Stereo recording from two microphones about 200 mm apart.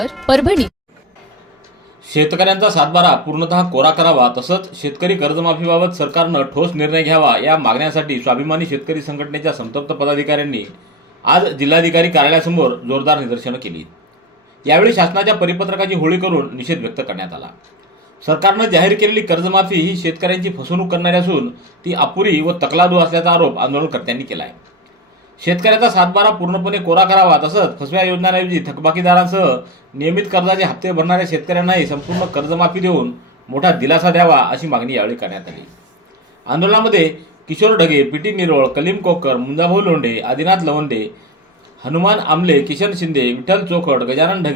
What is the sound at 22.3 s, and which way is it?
A man's voice, 55° right (ahead or behind).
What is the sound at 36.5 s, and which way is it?
A man's voice, 55° right (ahead or behind).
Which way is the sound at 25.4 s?
55° right (ahead or behind).